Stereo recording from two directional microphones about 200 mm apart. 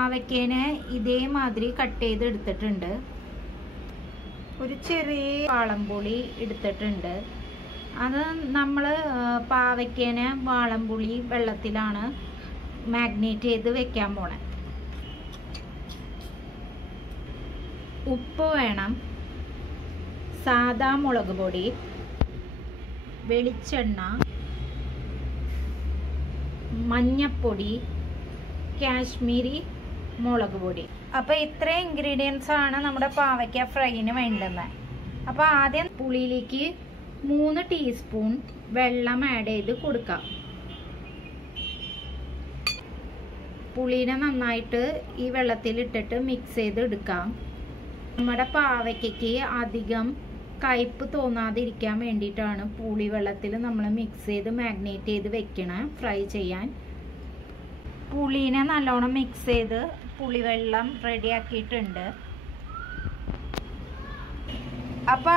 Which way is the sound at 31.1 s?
Centre (ahead or behind).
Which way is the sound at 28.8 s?
5° right (ahead or behind).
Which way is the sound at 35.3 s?
Centre (ahead or behind).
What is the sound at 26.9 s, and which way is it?
A woman's voice, 5° right (ahead or behind).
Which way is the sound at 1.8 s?
5° left (ahead or behind).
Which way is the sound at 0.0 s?
5° left (ahead or behind).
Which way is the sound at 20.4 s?
Centre (ahead or behind).